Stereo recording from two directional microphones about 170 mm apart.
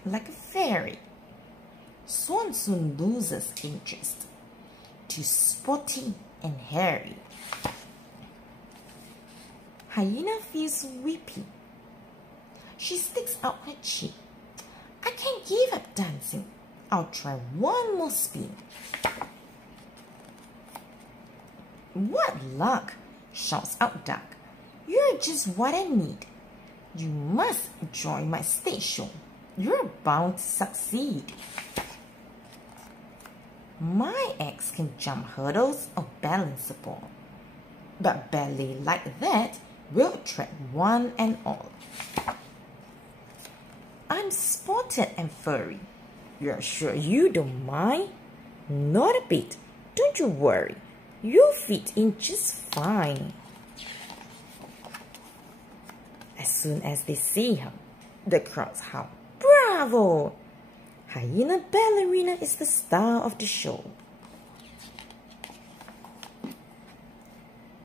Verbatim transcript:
like a fairy. Swanson loses interest to Spotty and Harry. Hyena feels weepy. She sticks out her cheek. I can't give up dancing. I'll try one more spin. What luck, shouts out Duck. You're just what I need. You must join my stage show. You're bound to succeed. My ex can jump hurdles or balance a ball. But ballet like that will attract one and all. I'm spotted and furry. You're sure you don't mind? Not a bit. Don't you worry. You'll fit in just fine. As soon as they see her, the crowds howl, Bravo! Hyena Ballerina is the star of the show.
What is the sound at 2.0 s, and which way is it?
A woman's voice, 25° left (ahead or behind).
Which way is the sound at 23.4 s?
15° left (ahead or behind).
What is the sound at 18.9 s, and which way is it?
Chopping, 25° left (ahead or behind).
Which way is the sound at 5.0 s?
25° left (ahead or behind).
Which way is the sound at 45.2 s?
15° left (ahead or behind).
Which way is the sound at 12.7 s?
20° left (ahead or behind).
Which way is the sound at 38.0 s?
20° left (ahead or behind).